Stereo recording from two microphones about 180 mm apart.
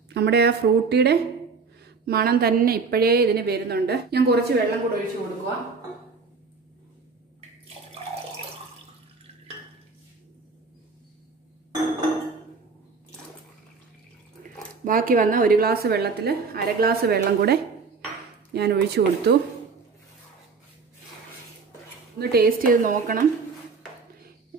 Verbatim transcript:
നമ്മുടെ ആ ഫ്രൂട്ടിയുടെ മണം തന്നെ ഇപ്പോഴേ ഇതിന് വരുന്നുണ്ട്. ഞാൻ കുറച്ച് വെള്ളം കൂടെ ഒഴിച്ചു കൊടുക്കുക. ബാക്കി വന്ന ഒരു ഗ്ലാസ് വെള്ളത്തിൽ അര ഗ്ലാസ് വെള്ളം കൂടെ ഞാൻ ഒഴിച്ചു കൊടുത്തു. ഒന്ന് ടേസ്റ്റ് ചെയ്ത് നോക്കണം.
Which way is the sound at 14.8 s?
50° right (ahead or behind).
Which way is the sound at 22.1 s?
55° right (ahead or behind).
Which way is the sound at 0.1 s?
65° right (ahead or behind).